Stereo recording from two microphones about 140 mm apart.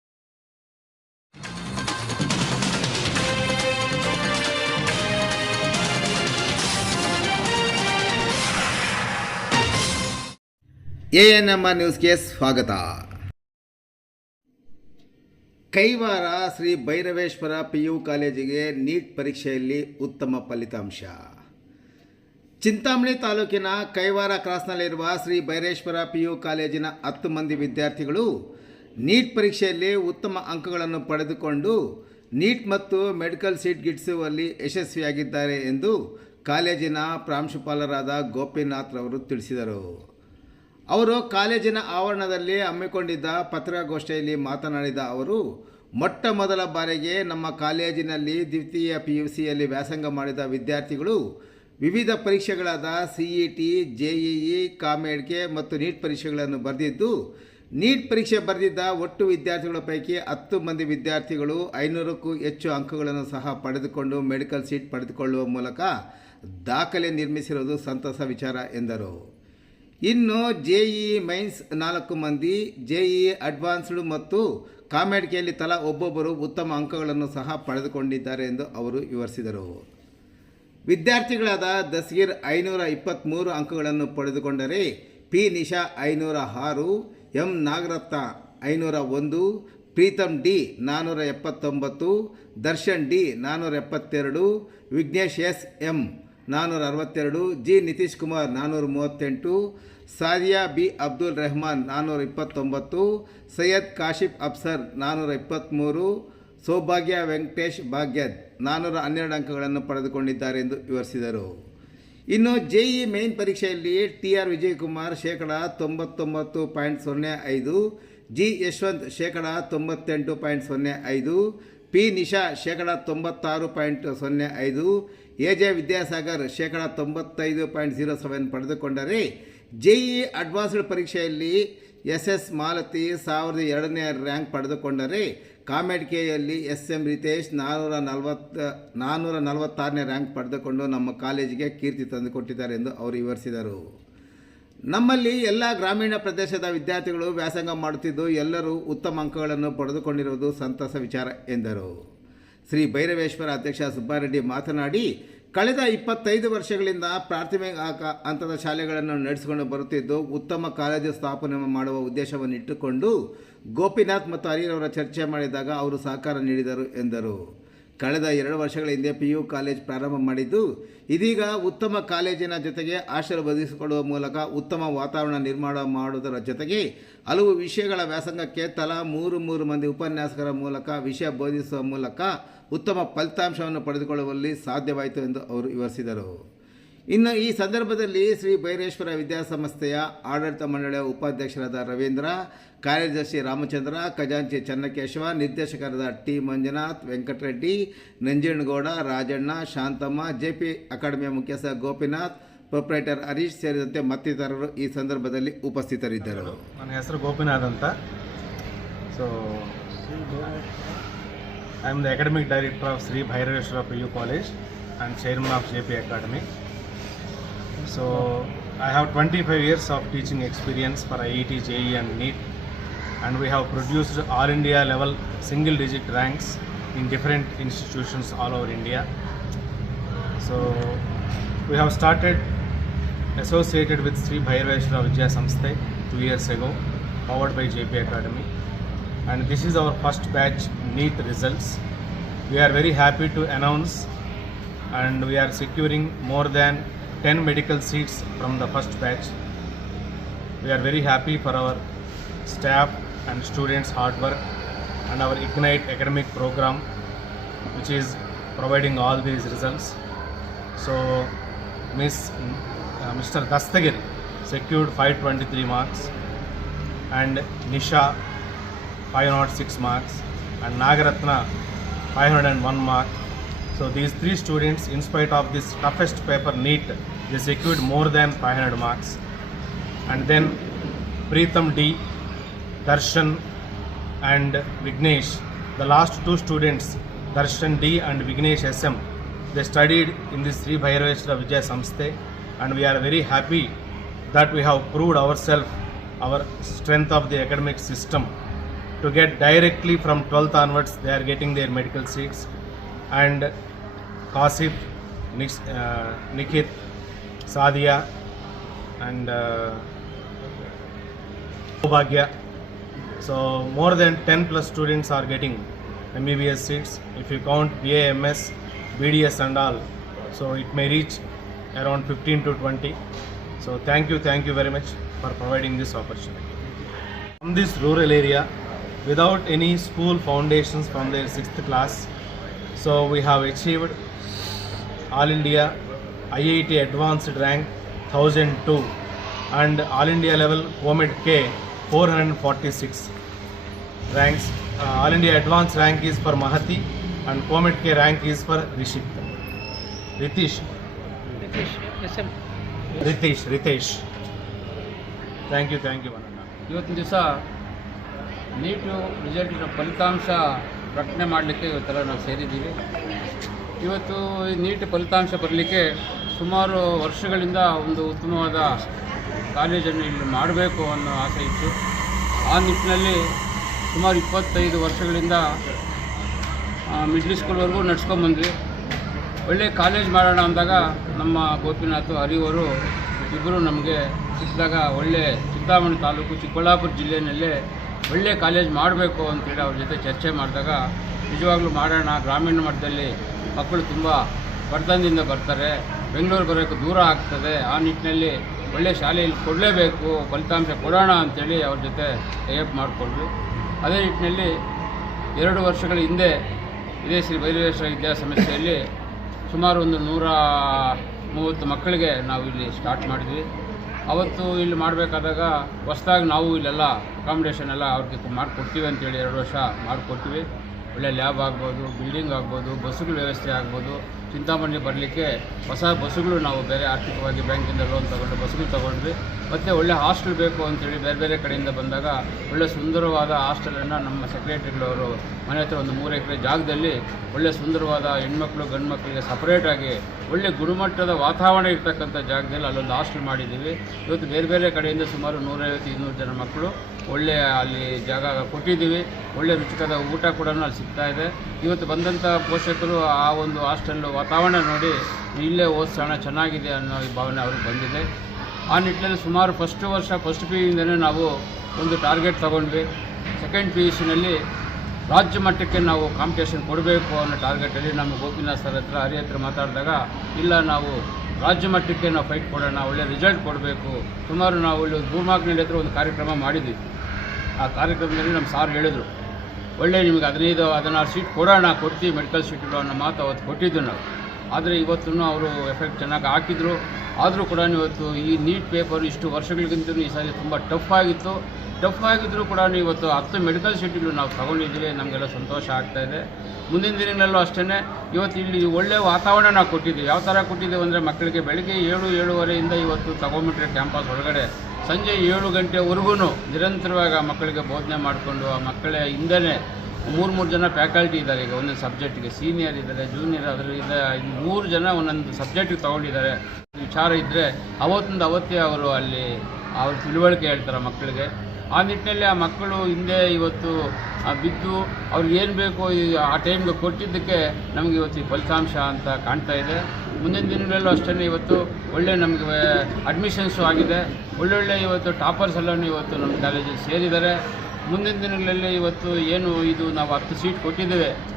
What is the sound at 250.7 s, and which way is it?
A man's voice, 5° left (ahead or behind).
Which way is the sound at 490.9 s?
35° left (ahead or behind).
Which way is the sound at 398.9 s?
35° left (ahead or behind).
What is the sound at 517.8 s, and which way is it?
Speech, centre (ahead or behind).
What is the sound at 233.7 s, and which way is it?
Speech, 10° left (ahead or behind).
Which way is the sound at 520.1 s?
Centre (ahead or behind).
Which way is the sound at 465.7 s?
Centre (ahead or behind).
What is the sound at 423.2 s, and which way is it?
Speech, 35° left (ahead or behind).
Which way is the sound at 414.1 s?
Centre (ahead or behind).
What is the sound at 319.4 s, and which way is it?
Speech, 10° left (ahead or behind).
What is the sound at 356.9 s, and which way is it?
A man's voice, centre (ahead or behind).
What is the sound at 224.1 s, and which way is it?
Speech, 5° left (ahead or behind).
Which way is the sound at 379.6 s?
Centre (ahead or behind).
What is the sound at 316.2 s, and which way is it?
Speech, 50° left (ahead or behind).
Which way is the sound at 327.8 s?
Centre (ahead or behind).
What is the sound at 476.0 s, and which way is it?
A man's voice, centre (ahead or behind).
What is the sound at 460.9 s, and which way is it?
A man's voice, 5° right (ahead or behind).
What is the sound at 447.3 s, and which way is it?
A man's voice, centre (ahead or behind).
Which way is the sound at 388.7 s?
Centre (ahead or behind).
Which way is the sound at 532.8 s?
35° left (ahead or behind).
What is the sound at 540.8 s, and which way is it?
Speech, centre (ahead or behind).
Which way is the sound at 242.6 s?
45° left (ahead or behind).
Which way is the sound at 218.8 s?
5° left (ahead or behind).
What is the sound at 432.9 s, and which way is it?
A man's voice, centre (ahead or behind).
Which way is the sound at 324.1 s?
10° left (ahead or behind).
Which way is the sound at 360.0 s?
Centre (ahead or behind).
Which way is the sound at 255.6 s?
50° left (ahead or behind).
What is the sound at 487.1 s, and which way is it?
A man's voice, centre (ahead or behind).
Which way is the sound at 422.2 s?
Centre (ahead or behind).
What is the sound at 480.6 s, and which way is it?
A man's voice, centre (ahead or behind).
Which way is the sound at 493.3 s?
40° left (ahead or behind).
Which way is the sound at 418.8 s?
40° left (ahead or behind).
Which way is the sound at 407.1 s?
30° left (ahead or behind).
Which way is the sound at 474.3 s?
Centre (ahead or behind).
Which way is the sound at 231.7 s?
10° left (ahead or behind).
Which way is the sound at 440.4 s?
5° right (ahead or behind).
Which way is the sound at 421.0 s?
40° left (ahead or behind).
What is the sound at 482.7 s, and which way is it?
A man's voice, centre (ahead or behind).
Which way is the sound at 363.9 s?
5° right (ahead or behind).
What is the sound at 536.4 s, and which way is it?
Speech, 5° right (ahead or behind).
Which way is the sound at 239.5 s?
40° left (ahead or behind).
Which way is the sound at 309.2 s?
10° left (ahead or behind).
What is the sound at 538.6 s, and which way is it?
Speech, centre (ahead or behind).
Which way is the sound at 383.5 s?
Centre (ahead or behind).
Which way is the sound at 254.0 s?
Centre (ahead or behind).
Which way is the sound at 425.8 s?
5° right (ahead or behind).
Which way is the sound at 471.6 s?
35° left (ahead or behind).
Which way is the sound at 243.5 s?
5° left (ahead or behind).